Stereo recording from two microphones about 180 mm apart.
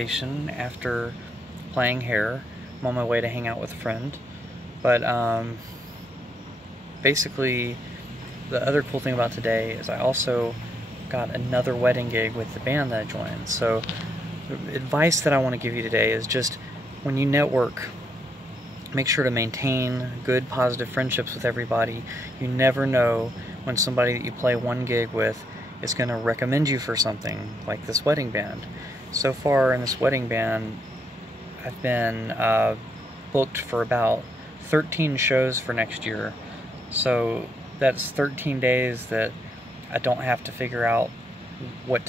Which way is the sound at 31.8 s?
10° right (ahead or behind).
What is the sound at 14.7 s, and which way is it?
Speech, 15° right (ahead or behind).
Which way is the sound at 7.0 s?
15° right (ahead or behind).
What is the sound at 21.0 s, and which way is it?
Speech, 15° right (ahead or behind).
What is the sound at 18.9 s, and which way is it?
Speech, 15° right (ahead or behind).